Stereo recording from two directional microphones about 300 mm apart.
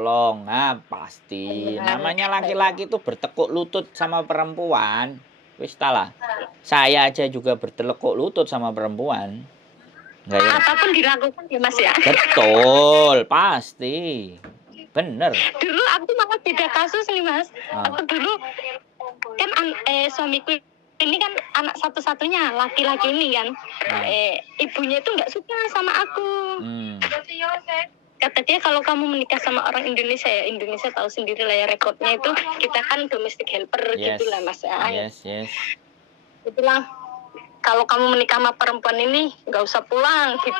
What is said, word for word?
Long, ah pasti. Namanya laki-laki tuh bertekuk lutut sama perempuan. Wis talah. Saya aja juga bertekuk lutut sama perempuan. Enggak ya? Apapun dilakukan ya Mas ya. Betul, pasti. Bener. Dulu aku malah beda kasus nih Mas. Ah. Aku dulu kan eh, suamiku ini kan anak satu-satunya laki-laki ini kan. Ah. Eh, ibunya itu nggak suka sama aku. Hmm. Kata dia kalau kamu menikah sama orang Indonesia ya Indonesia tahu sendiri lah ya rekodnya itu kita kan domestic helper yes. Gitulah Mas. Yes, yes. Dia bilang kalau kamu menikah sama perempuan ini nggak usah pulang gitu.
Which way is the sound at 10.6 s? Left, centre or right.
Left.